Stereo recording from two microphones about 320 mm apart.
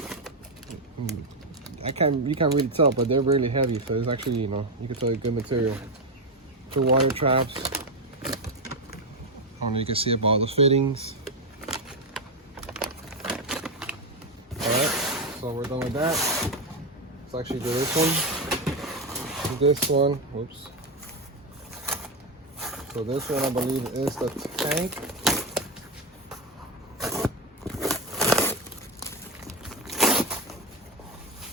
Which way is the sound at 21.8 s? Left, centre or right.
Centre.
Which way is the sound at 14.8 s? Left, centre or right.
Centre.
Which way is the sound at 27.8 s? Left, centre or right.
Centre.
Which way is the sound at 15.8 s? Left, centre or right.
Centre.